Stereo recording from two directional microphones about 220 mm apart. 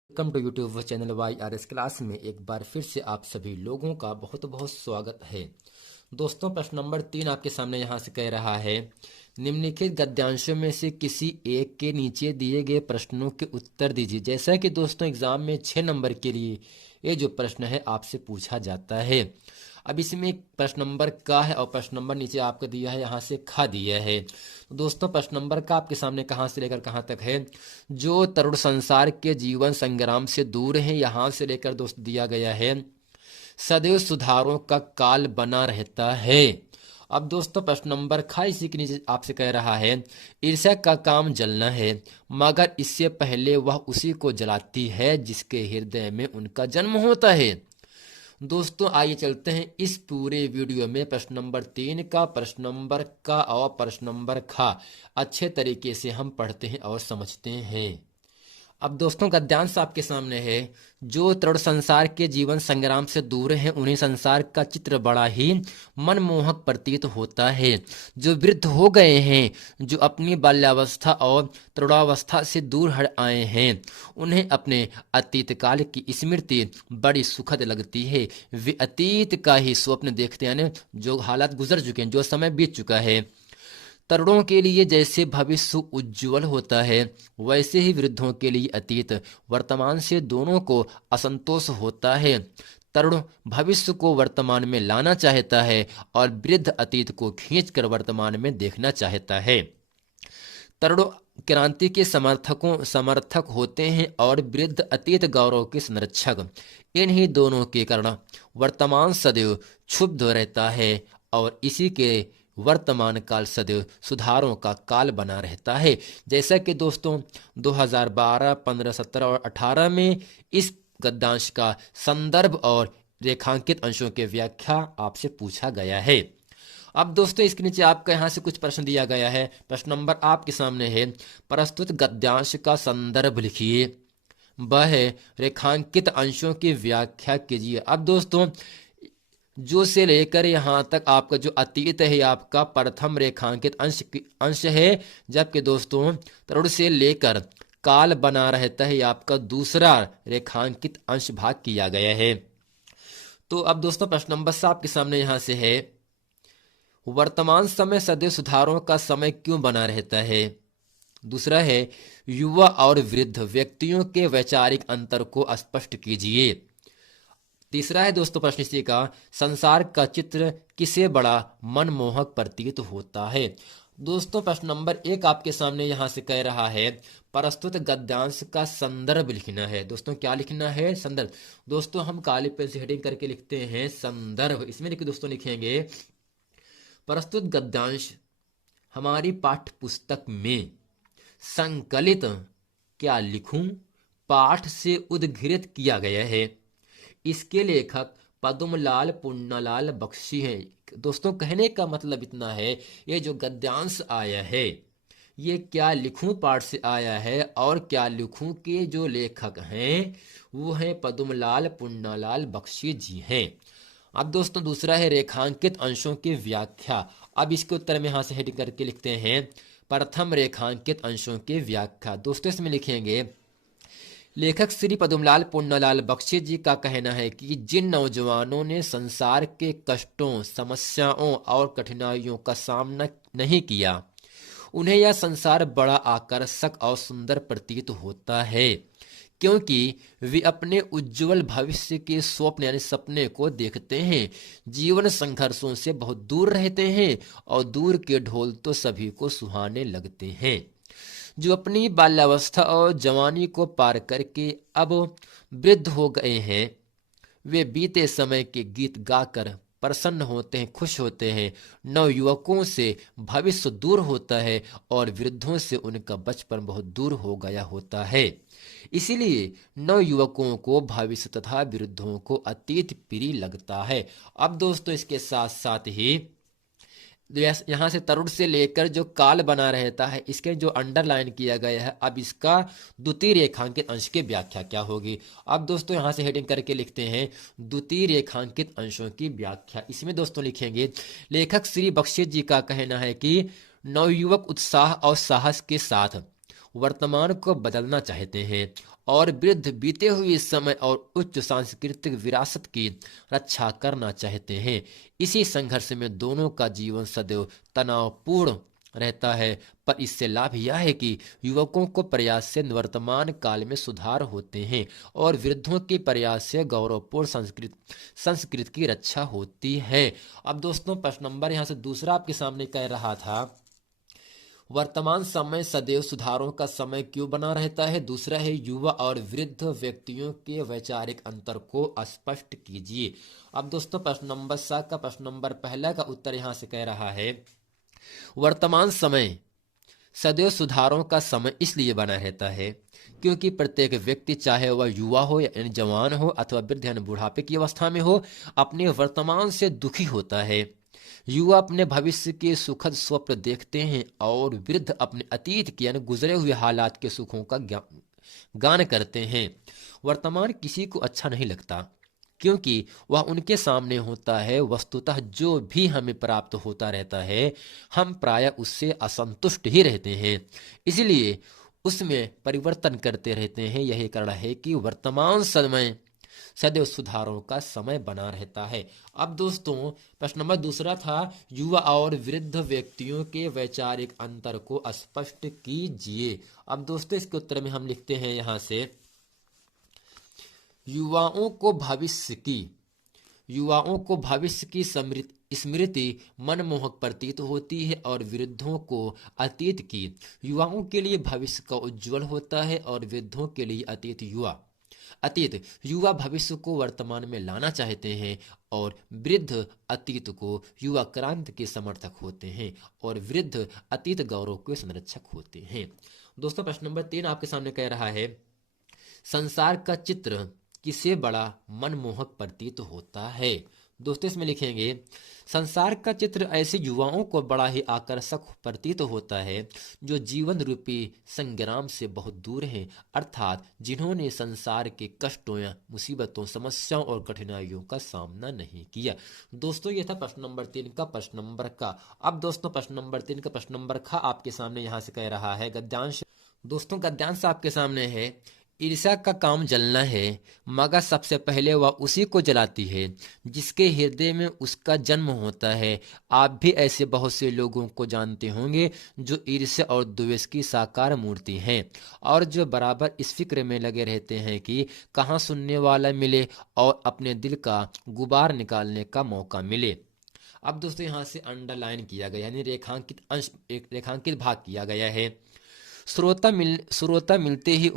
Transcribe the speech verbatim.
Welcome to YouTube channel Y R S class में एक बार फिर से आप सभी लोगों का बहुत बहुत स्वागत है। दोस्तों, प्रश्न नंबर तीन आपके सामने यहाँ से कह रहा है, निम्नलिखित गद्यांशों में से किसी एक के नीचे दिए गए प्रश्नों के उत्तर दीजिए। जैसा कि दोस्तों एग्जाम में छः नंबर के लिए ये जो प्रश्न है आपसे पूछा जाता है। अब इसमें प्रश्न नंबर का है और प्रश्न नंबर नीचे आपको दिया है, यहाँ से खा दिया है। तो दोस्तों प्रश्न नंबर का आपके सामने कहाँ से लेकर कहाँ तक है, जो तरुण संसार के जीवन संग्राम से दूर है, यहाँ से लेकर दोस्त दिया गया है सदैव सुधारों का काल बना रहता है। अब दोस्तों प्रश्न नंबर खा इसी के नीचे आपसे कह रहा है, ईर्ष्या का काम जलना है मगर इससे पहले वह उसी को जलाती है जिसके हृदय में उनका जन्म होता है। दोस्तों आइए चलते हैं इस पूरे वीडियो में प्रश्न नंबर तीन का, प्रश्न नंबर का और प्रश्न नंबर खा अच्छे तरीके से हम पढ़ते हैं और समझते हैं। अब दोस्तों गद्यांश आपके सामने है, जो तरुण संसार के जीवन संग्राम से दूर है उन्हें संसार का चित्र बड़ा ही मनमोहक प्रतीत होता है। जो वृद्ध हो गए हैं, जो अपनी बाल्यावस्था और तरुणावस्था से दूर हट आए हैं, उन्हें अपने अतीत काल की स्मृति बड़ी सुखद लगती है। वे अतीत का ही स्वप्न देखते हैं, यानी जो हालात गुजर चुके हैं, जो समय बीत चुका है। तरुणों के लिए जैसे भविष्य उज्ज्वल होता है, वैसे ही वृद्धों के लिए अतीत वर्तमान से दोनों को असंतोष होता है। तरुण भविष्य को वर्तमान में लाना चाहता है और वृद्ध अतीत को खींचकर वर्तमान में देखना चाहता है। तरुण क्रांति के समर्थकों समर्थक होते हैं और वृद्ध अतीत गौरव के संरक्षक। इन्हीं दोनों के कारण वर्तमान सदैव क्षुब्ध रहता है और इसी के वर्तमान काल सदैव सुधारों का काल बना रहता है। जैसा कि दोस्तों दो हज़ार बारह, पंद्रह, सत्रह और अठारह में इस गद्यांश का संदर्भ और रेखांकित अंशों के व्याख्या आपसे पूछा गया है। अब दोस्तों इसके नीचे आपका यहाँ से कुछ प्रश्न दिया गया है। प्रश्न नंबर आपके सामने है, प्रस्तुत गद्यांश का संदर्भ लिखिए, वह रेखांकित अंशों की व्याख्या कीजिए। अब दोस्तों जो से लेकर यहाँ तक आपका जो अतीत है आपका प्रथम रेखांकित अंश अंश है, जबकि दोस्तों तरुण से लेकर काल बना रहता है आपका दूसरा रेखांकित अंश भाग किया गया है। तो अब दोस्तों प्रश्न नंबर सात आपके सामने यहाँ से है, वर्तमान समय सदैव सुधारों का समय क्यों बना रहता है। दूसरा है, युवा और वृद्ध व्यक्तियों के वैचारिक अंतर को स्पष्ट कीजिए। तीसरा है दोस्तों प्रश्न इसी का, संसार का चित्र किसे बड़ा मनमोहक प्रतीत होता है। दोस्तों प्रश्न नंबर एक आपके सामने यहाँ से कह रहा है, प्रस्तुत गद्यांश का संदर्भ लिखना है। दोस्तों क्या लिखना है, संदर्भ। दोस्तों हम काली पेन से हेडिंग करके लिखते हैं संदर्भ। इसमें लिखे दोस्तों लिखेंगे, प्रस्तुत गद्यांश हमारी पाठ्य पुस्तक में संकलित, क्या लिखूं, पाठ से उद्घृत किया गया है। इसके लेखक पद्मलाल पुन्नालाल बख्शी हैं। दोस्तों कहने का मतलब इतना है, ये जो गद्यांश आया है ये क्या लिखूं पाठ से आया है, और क्या लिखूं के जो लेखक हैं वो हैं पद्मलाल पुन्नालाल बख्शी जी हैं। अब दोस्तों दूसरा है रेखांकित अंशों की व्याख्या। अब इसके उत्तर में यहां से हेडिंग करके लिखते हैं, प्रथम रेखांकित अंशों की व्याख्या। दोस्तों इसमें लिखेंगे, लेखक श्री पद्मलाल पुन्नालाल बख्शी जी का कहना है कि जिन नौजवानों ने संसार के कष्टों, समस्याओं और कठिनाइयों का सामना नहीं किया, उन्हें यह संसार बड़ा आकर्षक और सुंदर प्रतीत होता है, क्योंकि वे अपने उज्जवल भविष्य के स्वप्न यानी सपने को देखते हैं। जीवन संघर्षों से बहुत दूर रहते हैं और दूर के ढोल तो सभी को सुहाने लगते हैं। जो अपनी बाल्यावस्था और जवानी को पार करके अब वृद्ध हो गए हैं, वे बीते समय के गीत गाकर प्रसन्न होते हैं, खुश होते हैं। नवयुवकों से भविष्य दूर होता है और वृद्धों से उनका बचपन बहुत दूर हो गया होता है। इसीलिए नवयुवकों को भविष्य तथा वृद्धों को अतीत प्रिय लगता है। अब दोस्तों इसके साथ साथ ही यहाँ से तरुण से लेकर जो काल बना रहता है, इसके जो अंडरलाइन किया गया है, अब इसका द्वितीय रेखांकित अंश की व्याख्या क्या होगी। अब दोस्तों यहाँ से हेडिंग करके लिखते हैं द्वितीय रेखांकित अंशों की व्याख्या। इसमें दोस्तों लिखेंगे लेखक श्री बख्शी जी का कहना है कि नवयुवक उत्साह और साहस के साथ वर्तमान को बदलना चाहते हैं और वृद्ध बीते हुए समय और उच्च सांस्कृतिक विरासत की रक्षा करना चाहते हैं। इसी संघर्ष में दोनों का जीवन सदैव तनावपूर्ण रहता है, पर इससे लाभ यह है कि युवकों को प्रयास से वर्तमान काल में सुधार होते हैं और वृद्धों के प्रयास से गौरवपूर्ण संस्कृत संस्कृति की रक्षा होती है। अब दोस्तों प्रश्न नंबर यहाँ से दूसरा आपके सामने कह रहा था वर्तमान समय सदैव सुधारों का समय क्यों बना रहता है। दूसरा है युवा और वृद्ध व्यक्तियों के वैचारिक अंतर को स्पष्ट कीजिए। अब दोस्तों प्रश्न नंबर सात का प्रश्न नंबर पहला का उत्तर यहाँ से कह रहा है वर्तमान समय सदैव सुधारों का समय इसलिए बना रहता है क्योंकि प्रत्येक व्यक्ति, चाहे वह युवा हो या जवान हो अथवा वृद्ध यानी बुढ़ापे की अवस्था में हो, अपने वर्तमान से दुखी होता है। युवा अपने भविष्य के सुखद स्वप्न देखते हैं और वृद्ध अपने अतीत के यानी गुजरे हुए हालात के सुखों का गान करते हैं। वर्तमान किसी को अच्छा नहीं लगता क्योंकि वह उनके सामने होता है। वस्तुतः जो भी हमें प्राप्त होता रहता है हम प्रायः उससे असंतुष्ट ही रहते हैं, इसलिए उसमें परिवर्तन करते रहते हैं। यही कारण है कि वर्तमान समय सदैव सुधारों का समय बना रहता है। अब दोस्तों प्रश्न नंबर दूसरा था युवा और वृद्ध व्यक्तियों के वैचारिक अंतर को स्पष्ट कीजिए। अब दोस्तों इसके उत्तर में हम लिखते हैं यहां से युवाओं को भविष्य की युवाओं को भविष्य की स्मृति मनमोहक प्रतीत होती है और वृद्धों को अतीत की। युवाओं के लिए भविष्य का उज्जवल होता है और वृद्धों के लिए अतीत युवा अतीत युवा भविष्य को वर्तमान में लाना चाहते हैं और वृद्ध अतीत को युवा क्रांति के समर्थक होते हैं और वृद्ध अतीत गौरव के संरक्षक होते हैं। दोस्तों प्रश्न नंबर तीन आपके सामने कह रहा है संसार का चित्र किसे बड़ा मनमोहक प्रतीत होता है। दोस्तों इसमें लिखेंगे संसार का चित्र ऐसे युवाओं को बड़ा ही आकर्षक प्रतीत होता है जो जीवन रूपी संग्राम से बहुत दूर हैं, अर्थात जिन्होंने संसार के कष्टों या मुसीबतों, समस्याओं और कठिनाइयों का सामना नहीं किया। दोस्तों ये था प्रश्न नंबर तीन का प्रश्न नंबर का। अब दोस्तों प्रश्न नंबर तीन का प्रश्न नंबर खा आपके सामने यहाँ से कह रहा है गद्यांश। दोस्तों गद्यांश आपके सामने है ईर्ष्या का काम जलना है मगर सबसे पहले वह उसी को जलाती है जिसके हृदय में उसका जन्म होता है। आप भी ऐसे बहुत से लोगों को जानते होंगे जो ईर्ष्या और द्वेष की साकार मूर्ति हैं और जो बराबर इस फिक्र में लगे रहते हैं कि कहाँ सुनने वाला मिले और अपने दिल का गुबार निकालने का मौका मिले। अब दोस्तों यहाँ से अंडरलाइन किया गया यानी रेखांकित अंश रेखांकित भाग किया गया है। श्रोता मिल श्रोता मिलते ही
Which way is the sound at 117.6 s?
40° right (ahead or behind).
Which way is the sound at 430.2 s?
35° right (ahead or behind).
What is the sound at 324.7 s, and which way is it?
Speech, 25° right (ahead or behind).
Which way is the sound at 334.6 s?
20° right (ahead or behind).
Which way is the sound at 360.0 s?
40° right (ahead or behind).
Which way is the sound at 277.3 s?
40° right (ahead or behind).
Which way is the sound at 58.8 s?
35° right (ahead or behind).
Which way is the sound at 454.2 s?
45° right (ahead or behind).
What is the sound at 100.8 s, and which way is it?
Speech, 45° right (ahead or behind).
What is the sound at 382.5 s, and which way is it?
Speech, 30° right (ahead or behind).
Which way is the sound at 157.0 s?
40° right (ahead or behind).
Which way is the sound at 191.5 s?
40° right (ahead or behind).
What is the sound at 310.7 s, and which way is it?
Speech, 40° right (ahead or behind).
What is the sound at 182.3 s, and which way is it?
Speech, 45° right (ahead or behind).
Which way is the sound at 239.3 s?
40° right (ahead or behind).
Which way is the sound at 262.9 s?
40° right (ahead or behind).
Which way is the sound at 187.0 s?
45° right (ahead or behind).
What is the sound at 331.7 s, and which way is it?
Speech, 35° right (ahead or behind).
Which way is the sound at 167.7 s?
40° right (ahead or behind).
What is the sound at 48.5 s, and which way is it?
Speech, 40° right (ahead or behind).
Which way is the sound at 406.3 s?
35° right (ahead or behind).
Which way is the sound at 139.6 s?
45° right (ahead or behind).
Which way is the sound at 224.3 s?
35° right (ahead or behind).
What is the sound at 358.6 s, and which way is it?
Speech, 35° right (ahead or behind).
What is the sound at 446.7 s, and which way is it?
A man's voice, 35° right (ahead or behind).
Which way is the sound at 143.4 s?
40° right (ahead or behind).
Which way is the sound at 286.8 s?
30° right (ahead or behind).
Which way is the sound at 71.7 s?
45° right (ahead or behind).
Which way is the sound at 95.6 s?
45° right (ahead or behind).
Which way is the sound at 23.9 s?
25° right (ahead or behind).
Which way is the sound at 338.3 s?
40° right (ahead or behind).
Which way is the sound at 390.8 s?
20° right (ahead or behind).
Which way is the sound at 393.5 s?
30° right (ahead or behind).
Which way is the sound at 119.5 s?
40° right (ahead or behind).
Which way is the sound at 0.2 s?
20° right (ahead or behind).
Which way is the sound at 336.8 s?
30° right (ahead or behind).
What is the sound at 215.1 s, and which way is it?
Speech, 35° right (ahead or behind).